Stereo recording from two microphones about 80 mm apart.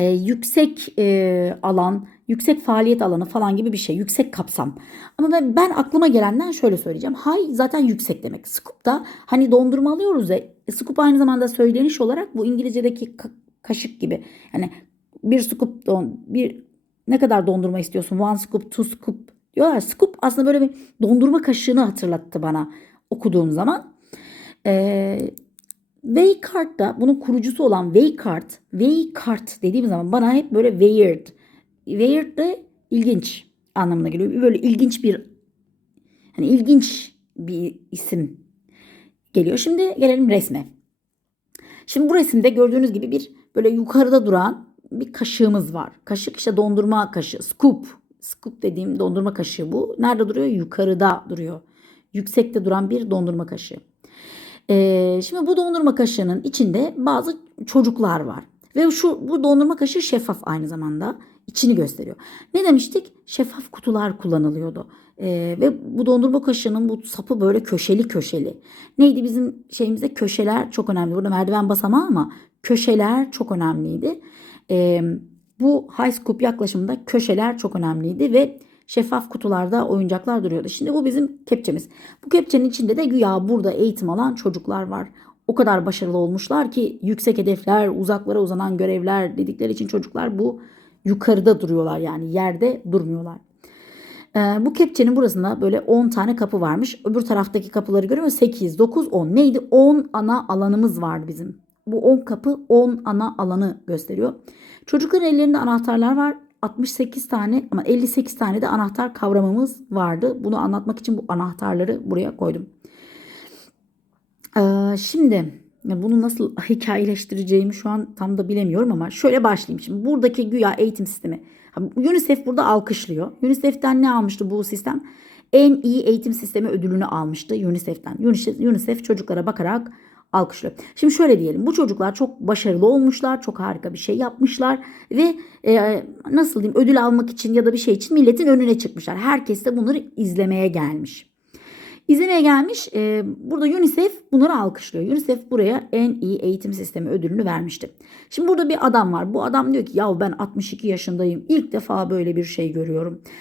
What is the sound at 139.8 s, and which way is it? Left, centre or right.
Speech, right.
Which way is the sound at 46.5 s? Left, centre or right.
Right.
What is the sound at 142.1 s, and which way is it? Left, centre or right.
Speech, right.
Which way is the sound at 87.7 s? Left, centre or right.
Right.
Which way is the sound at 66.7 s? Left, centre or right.
Right.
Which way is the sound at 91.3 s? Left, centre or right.
Right.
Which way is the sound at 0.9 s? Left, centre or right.
Right.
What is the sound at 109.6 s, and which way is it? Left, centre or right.
Speech, right.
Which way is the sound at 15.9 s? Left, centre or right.
Right.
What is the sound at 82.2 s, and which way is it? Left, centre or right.
A woman's voice, right.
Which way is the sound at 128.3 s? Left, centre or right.
Right.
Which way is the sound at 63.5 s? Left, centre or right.
Right.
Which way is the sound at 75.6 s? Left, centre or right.
Right.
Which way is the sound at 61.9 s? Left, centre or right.
Right.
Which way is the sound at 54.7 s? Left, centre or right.
Right.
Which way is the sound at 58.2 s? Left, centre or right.
Right.